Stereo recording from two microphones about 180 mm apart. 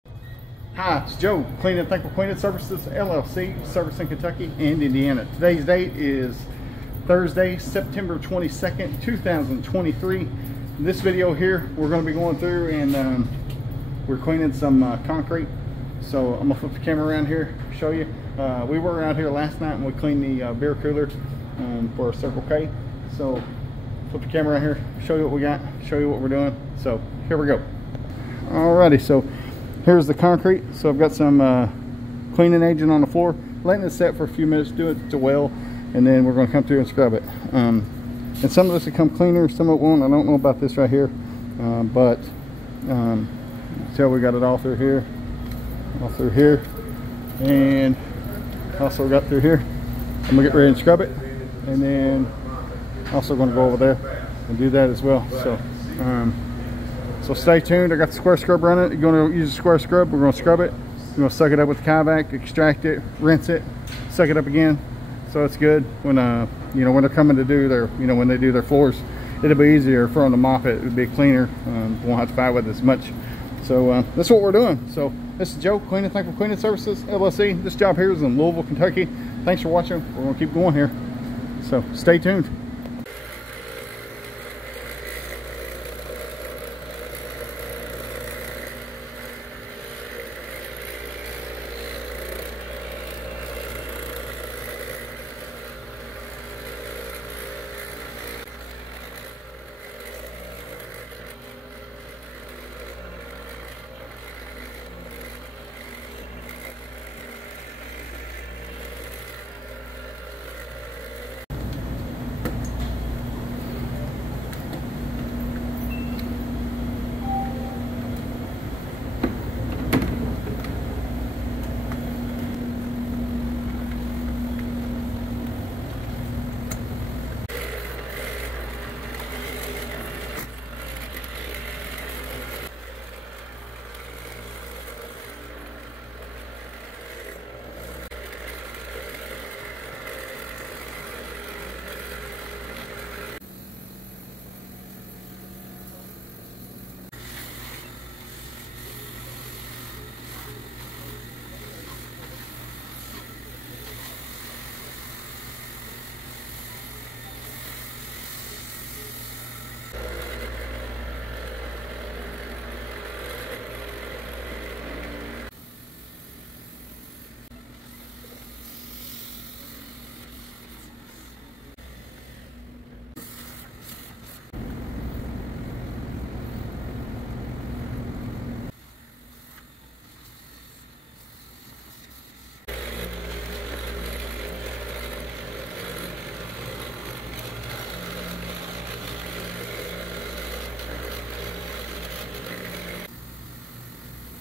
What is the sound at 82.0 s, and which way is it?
Speech, 20° left (ahead or behind).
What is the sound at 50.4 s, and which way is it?
Speech, 30° left (ahead or behind).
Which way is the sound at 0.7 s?
5° left (ahead or behind).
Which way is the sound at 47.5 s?
Centre (ahead or behind).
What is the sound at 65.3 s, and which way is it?
Speech, 10° left (ahead or behind).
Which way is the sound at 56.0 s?
10° left (ahead or behind).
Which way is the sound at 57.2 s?
20° left (ahead or behind).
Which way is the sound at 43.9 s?
15° left (ahead or behind).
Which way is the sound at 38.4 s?
10° left (ahead or behind).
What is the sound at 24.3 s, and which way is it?
Speech, 5° left (ahead or behind).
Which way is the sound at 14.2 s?
5° left (ahead or behind).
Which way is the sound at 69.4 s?
10° left (ahead or behind).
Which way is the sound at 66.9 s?
15° left (ahead or behind).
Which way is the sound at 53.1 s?
20° left (ahead or behind).